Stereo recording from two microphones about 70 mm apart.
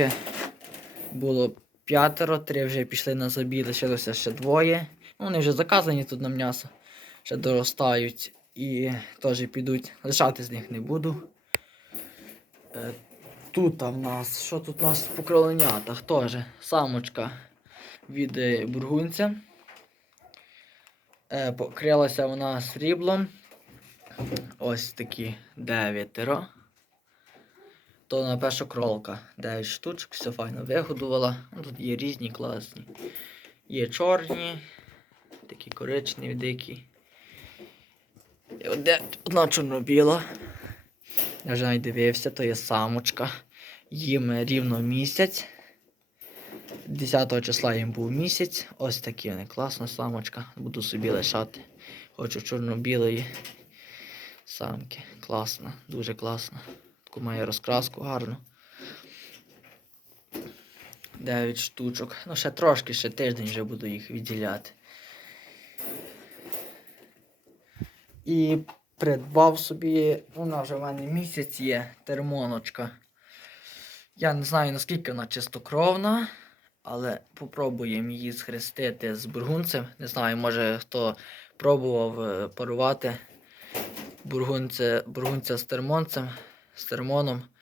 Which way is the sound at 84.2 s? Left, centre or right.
Right.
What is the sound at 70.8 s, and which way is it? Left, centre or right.
Speech, right.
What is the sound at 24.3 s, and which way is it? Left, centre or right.
Speech, right.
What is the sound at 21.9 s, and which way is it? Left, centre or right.
Speech, right.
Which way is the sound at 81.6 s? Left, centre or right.
Right.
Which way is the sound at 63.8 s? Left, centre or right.
Right.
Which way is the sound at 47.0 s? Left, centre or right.
Right.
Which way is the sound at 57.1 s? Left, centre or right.
Right.